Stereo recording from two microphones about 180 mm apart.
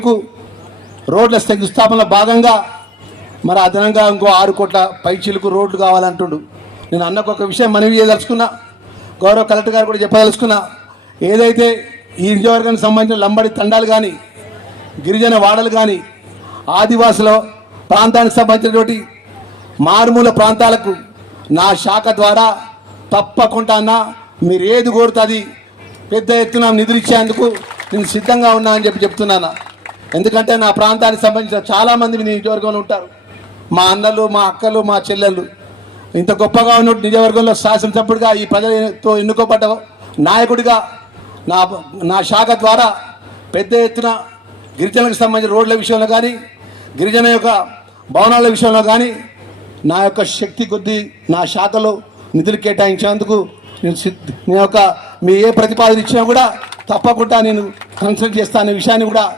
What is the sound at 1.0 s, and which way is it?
A man's voice, 25° right (ahead or behind).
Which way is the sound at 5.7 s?
20° right (ahead or behind).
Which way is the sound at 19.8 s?
25° right (ahead or behind).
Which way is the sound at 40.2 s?
25° right (ahead or behind).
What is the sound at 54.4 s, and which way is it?
A man's voice, 35° right (ahead or behind).